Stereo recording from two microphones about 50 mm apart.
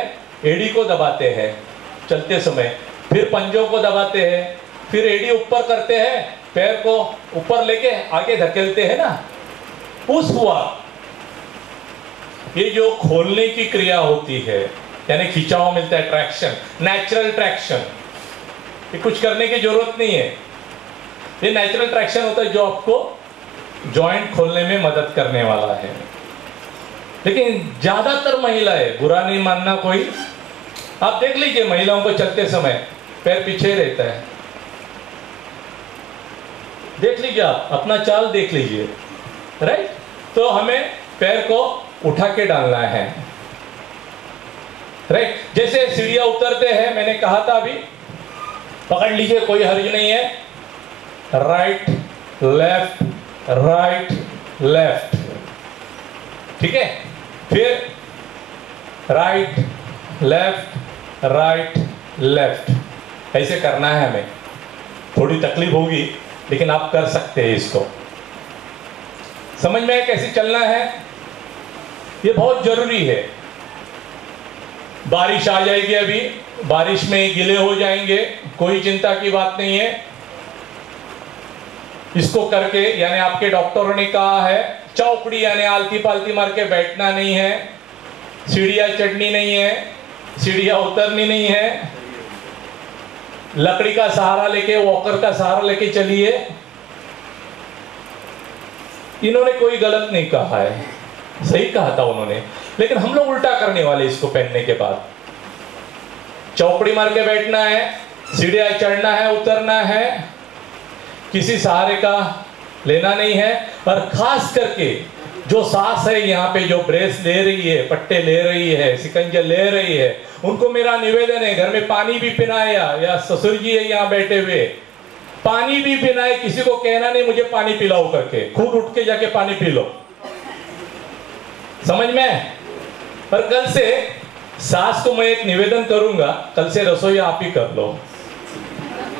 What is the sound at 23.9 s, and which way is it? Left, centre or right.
A man's voice, centre.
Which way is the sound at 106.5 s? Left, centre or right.
Centre.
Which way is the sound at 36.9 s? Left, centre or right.
Centre.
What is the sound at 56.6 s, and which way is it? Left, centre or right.
A man's voice, centre.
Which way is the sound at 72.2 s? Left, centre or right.
Centre.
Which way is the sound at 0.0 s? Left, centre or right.
Centre.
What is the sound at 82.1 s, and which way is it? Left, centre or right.
Speech, centre.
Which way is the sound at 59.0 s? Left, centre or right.
Centre.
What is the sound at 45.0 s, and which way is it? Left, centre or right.
A man's voice, right.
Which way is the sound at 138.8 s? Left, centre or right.
Centre.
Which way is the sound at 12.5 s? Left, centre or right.
Centre.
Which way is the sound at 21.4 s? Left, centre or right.
Right.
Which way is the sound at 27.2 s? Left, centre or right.
Right.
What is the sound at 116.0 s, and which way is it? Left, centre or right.
A man's voice, centre.